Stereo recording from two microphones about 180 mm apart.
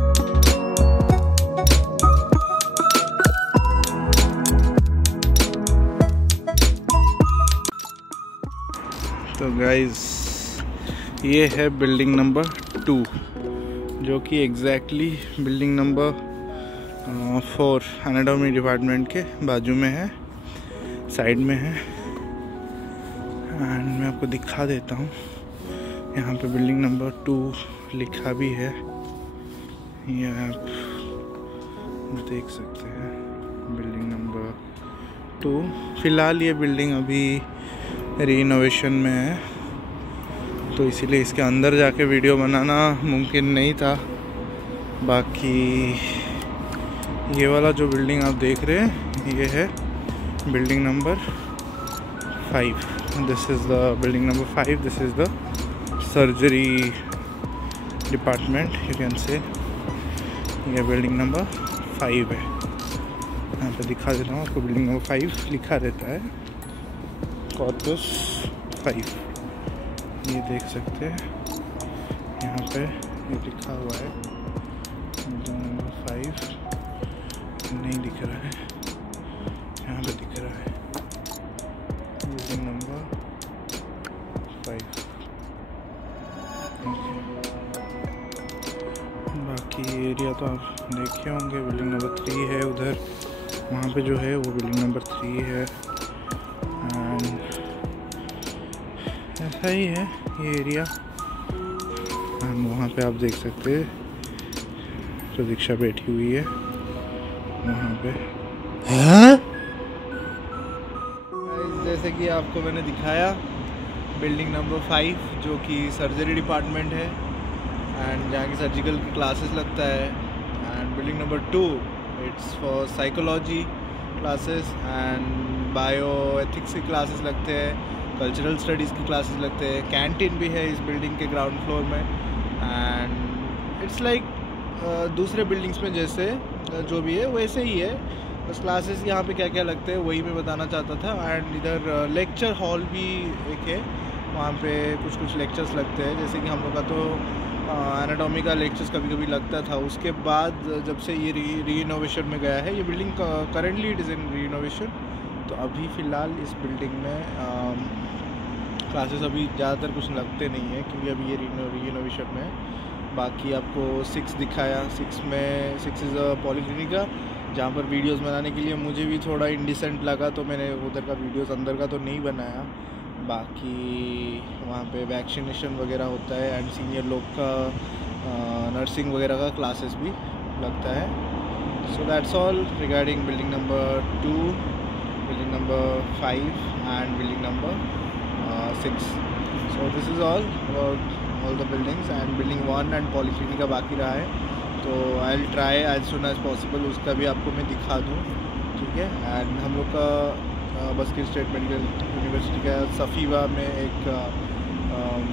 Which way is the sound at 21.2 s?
10° right (ahead or behind).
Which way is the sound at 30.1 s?
5° right (ahead or behind).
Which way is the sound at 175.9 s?
20° right (ahead or behind).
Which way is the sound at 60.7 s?
5° right (ahead or behind).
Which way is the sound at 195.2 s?
20° right (ahead or behind).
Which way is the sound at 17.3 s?
5° left (ahead or behind).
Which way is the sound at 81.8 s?
Centre (ahead or behind).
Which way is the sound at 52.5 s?
5° right (ahead or behind).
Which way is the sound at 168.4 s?
25° right (ahead or behind).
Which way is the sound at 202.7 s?
20° right (ahead or behind).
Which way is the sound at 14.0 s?
5° right (ahead or behind).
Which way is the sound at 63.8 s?
Centre (ahead or behind).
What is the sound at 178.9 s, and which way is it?
Speech, 20° right (ahead or behind).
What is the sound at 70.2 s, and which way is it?
Speech, centre (ahead or behind).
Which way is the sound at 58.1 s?
Centre (ahead or behind).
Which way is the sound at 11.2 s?
Centre (ahead or behind).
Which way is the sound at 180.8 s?
20° right (ahead or behind).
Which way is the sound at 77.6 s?
Centre (ahead or behind).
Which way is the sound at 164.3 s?
20° right (ahead or behind).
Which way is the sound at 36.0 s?
Centre (ahead or behind).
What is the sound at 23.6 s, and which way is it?
Speech, 10° right (ahead or behind).